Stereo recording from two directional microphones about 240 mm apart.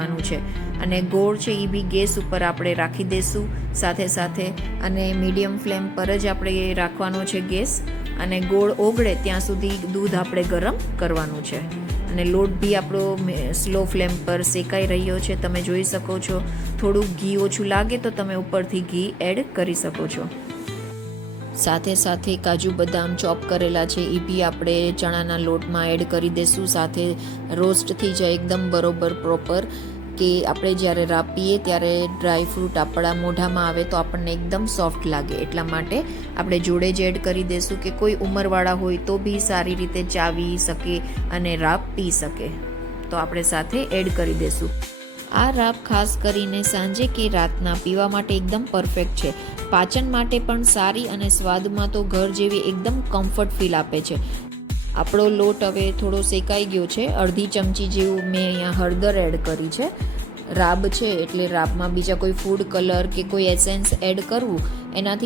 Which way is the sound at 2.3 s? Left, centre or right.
Centre.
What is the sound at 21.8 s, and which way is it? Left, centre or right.
Speech, right.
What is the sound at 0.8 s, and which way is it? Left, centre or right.
Speech, centre.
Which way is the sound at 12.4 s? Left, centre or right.
Centre.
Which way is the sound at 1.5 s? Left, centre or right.
Left.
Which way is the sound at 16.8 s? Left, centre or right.
Centre.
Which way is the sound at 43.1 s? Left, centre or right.
Centre.